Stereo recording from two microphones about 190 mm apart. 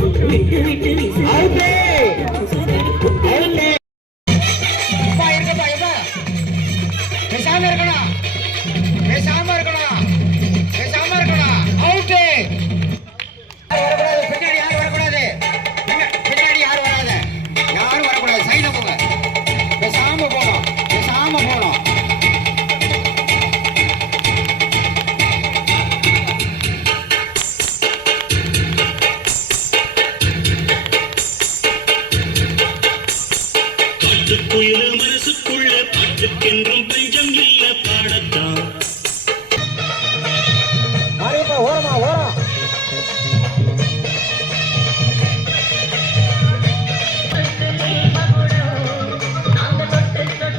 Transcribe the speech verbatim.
பேசாம இருக்கணும் பேசாம இருக்கணும் பேசாம இருக்கணும் அவுட் பின்னாடி யாரும் வரக்கூடாது பின்னாடி யாரும் வராது யாரும் வரக்கூடாது சைடுல போங்க பேசாம போகணும் பேசாம போகணும் குயில் மனசுக்குள்ள பாட்டுக்கென்றும் பஞ்சம் இல்ல பாடத்தான் ஓரமா ஓரம் நாங்க தொட்டு தொட்டு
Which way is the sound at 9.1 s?
65° left (ahead or behind).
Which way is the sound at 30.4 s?
60° left (ahead or behind).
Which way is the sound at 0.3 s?
55° left (ahead or behind).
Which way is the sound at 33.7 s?
60° left (ahead or behind).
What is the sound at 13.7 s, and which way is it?
Music, 50° left (ahead or behind).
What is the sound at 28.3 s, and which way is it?
Music, 60° left (ahead or behind).